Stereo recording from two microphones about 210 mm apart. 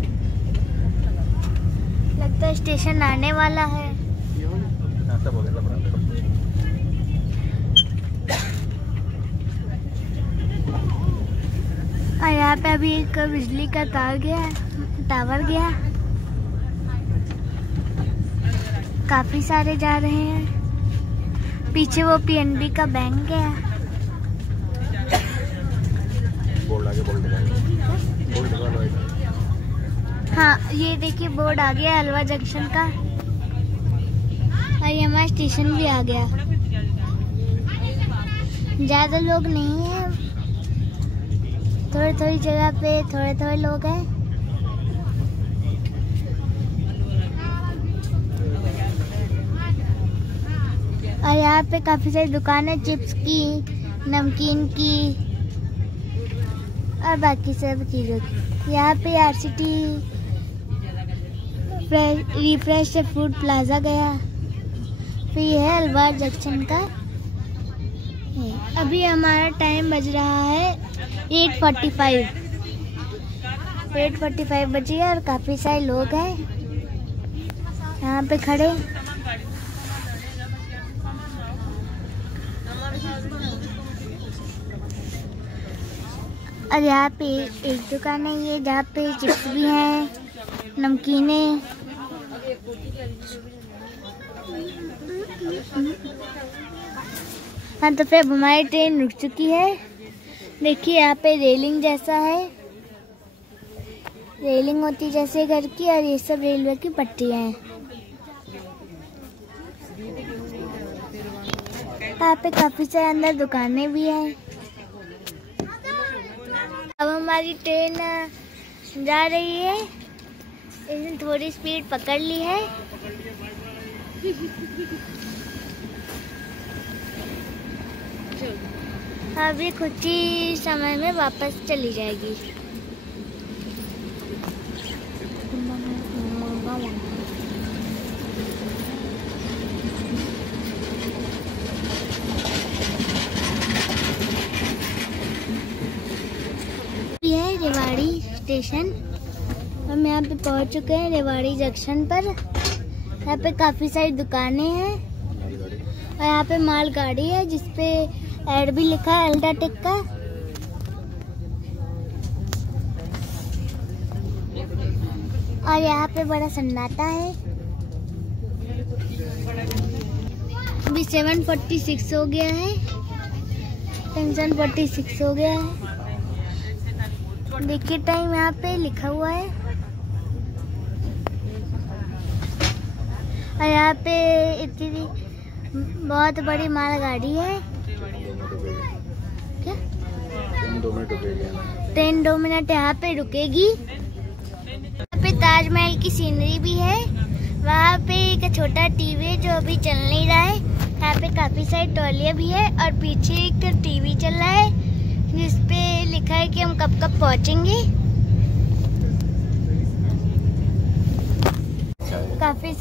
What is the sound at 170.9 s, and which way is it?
Speech, 5° left (ahead or behind).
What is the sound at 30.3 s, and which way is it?
A child's voice, 10° right (ahead or behind).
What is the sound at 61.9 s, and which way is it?
Speech, 20° right (ahead or behind).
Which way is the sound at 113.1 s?
25° left (ahead or behind).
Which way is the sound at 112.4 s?
30° left (ahead or behind).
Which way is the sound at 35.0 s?
30° right (ahead or behind).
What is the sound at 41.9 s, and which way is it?
A child's voice, 10° right (ahead or behind).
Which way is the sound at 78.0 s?
10° right (ahead or behind).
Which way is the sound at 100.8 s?
20° left (ahead or behind).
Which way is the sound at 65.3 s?
15° right (ahead or behind).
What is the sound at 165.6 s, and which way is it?
A child's voice, centre (ahead or behind).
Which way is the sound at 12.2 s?
10° right (ahead or behind).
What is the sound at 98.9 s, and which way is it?
Speech, 10° left (ahead or behind).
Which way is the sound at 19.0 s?
10° right (ahead or behind).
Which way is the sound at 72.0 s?
Centre (ahead or behind).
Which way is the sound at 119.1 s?
5° right (ahead or behind).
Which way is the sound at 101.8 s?
10° left (ahead or behind).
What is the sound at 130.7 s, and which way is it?
A woman's voice, 20° right (ahead or behind).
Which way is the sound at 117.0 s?
10° right (ahead or behind).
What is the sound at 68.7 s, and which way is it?
Speech, 40° right (ahead or behind).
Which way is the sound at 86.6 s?
Centre (ahead or behind).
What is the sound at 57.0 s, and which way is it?
Speech, 15° right (ahead or behind).